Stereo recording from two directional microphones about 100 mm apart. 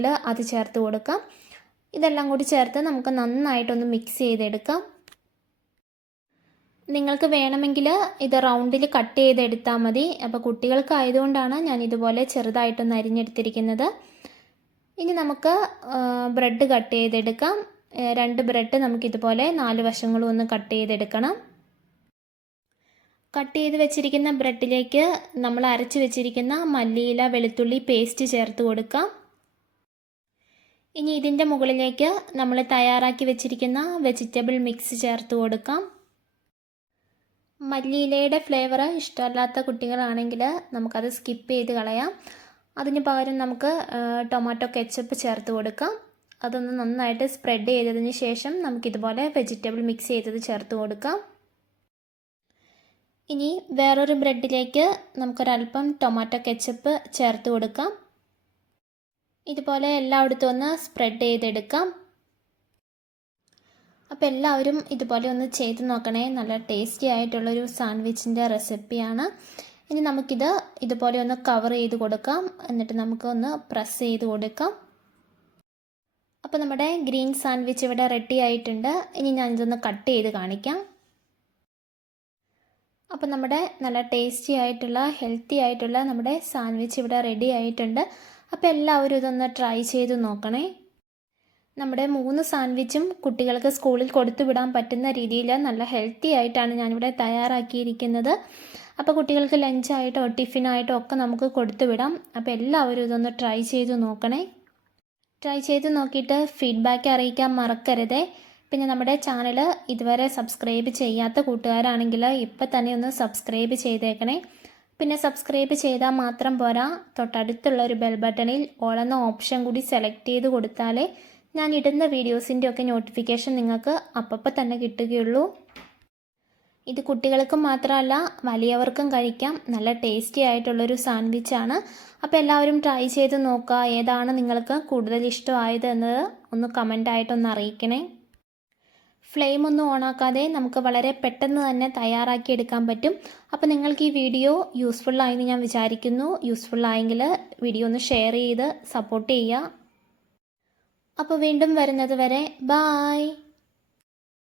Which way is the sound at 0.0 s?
30° right (ahead or behind).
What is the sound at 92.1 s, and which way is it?
A woman's voice, 30° right (ahead or behind).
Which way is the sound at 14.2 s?
35° right (ahead or behind).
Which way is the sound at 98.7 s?
30° right (ahead or behind).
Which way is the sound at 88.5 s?
35° right (ahead or behind).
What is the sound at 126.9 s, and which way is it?
A woman's voice, 35° right (ahead or behind).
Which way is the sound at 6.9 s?
45° right (ahead or behind).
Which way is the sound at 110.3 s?
35° right (ahead or behind).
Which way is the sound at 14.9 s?
35° right (ahead or behind).